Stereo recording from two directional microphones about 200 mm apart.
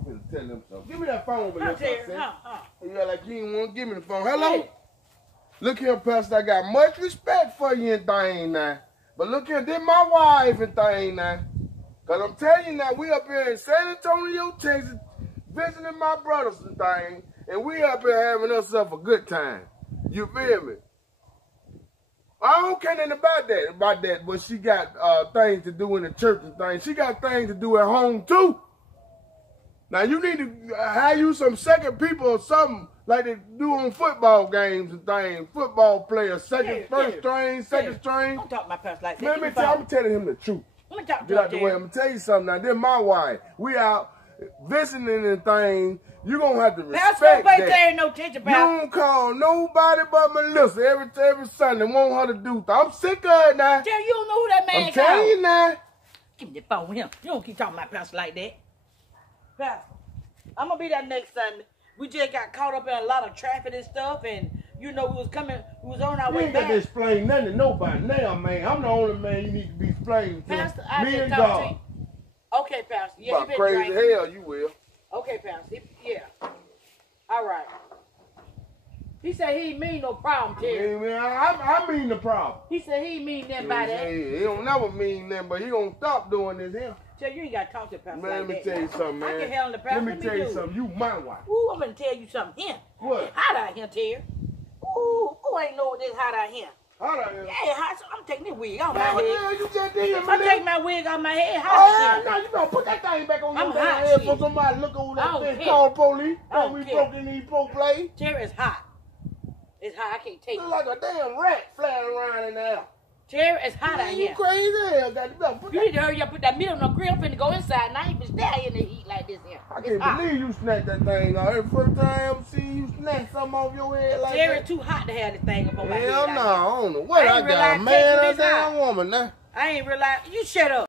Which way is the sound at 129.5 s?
Centre (ahead or behind).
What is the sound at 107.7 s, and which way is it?
Speech, 20° right (ahead or behind).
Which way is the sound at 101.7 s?
15° right (ahead or behind).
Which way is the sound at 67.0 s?
15° right (ahead or behind).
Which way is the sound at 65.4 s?
5° right (ahead or behind).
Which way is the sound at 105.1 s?
Centre (ahead or behind).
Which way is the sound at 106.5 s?
Centre (ahead or behind).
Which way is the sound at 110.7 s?
20° right (ahead or behind).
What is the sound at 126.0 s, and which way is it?
A woman's voice, 15° right (ahead or behind).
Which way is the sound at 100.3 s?
5° right (ahead or behind).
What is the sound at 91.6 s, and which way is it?
Speech, 5° right (ahead or behind).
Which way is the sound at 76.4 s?
20° left (ahead or behind).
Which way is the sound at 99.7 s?
15° right (ahead or behind).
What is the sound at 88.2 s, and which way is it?
Speech, 5° left (ahead or behind).